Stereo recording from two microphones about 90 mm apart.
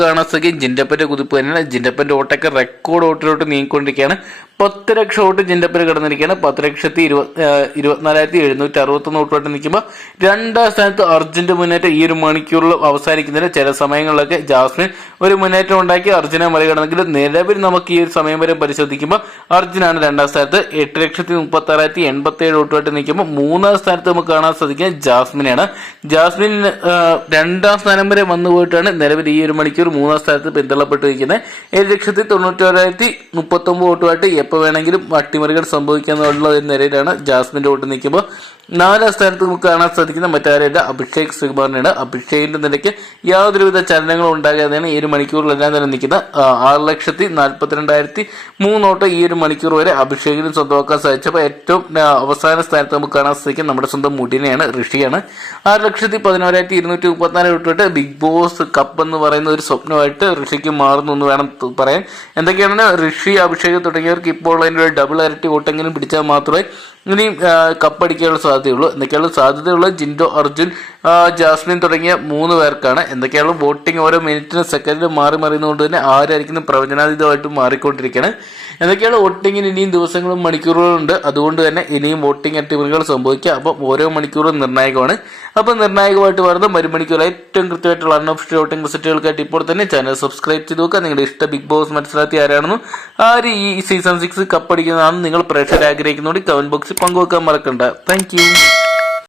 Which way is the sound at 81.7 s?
40° right (ahead or behind).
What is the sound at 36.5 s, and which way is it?
Speech, 50° right (ahead or behind).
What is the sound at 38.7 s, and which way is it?
Speech, centre (ahead or behind).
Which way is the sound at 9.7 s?
20° right (ahead or behind).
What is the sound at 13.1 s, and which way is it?
A man's voice, 20° right (ahead or behind).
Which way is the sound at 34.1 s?
45° right (ahead or behind).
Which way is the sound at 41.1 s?
40° right (ahead or behind).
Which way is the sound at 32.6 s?
40° right (ahead or behind).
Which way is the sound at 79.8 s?
Centre (ahead or behind).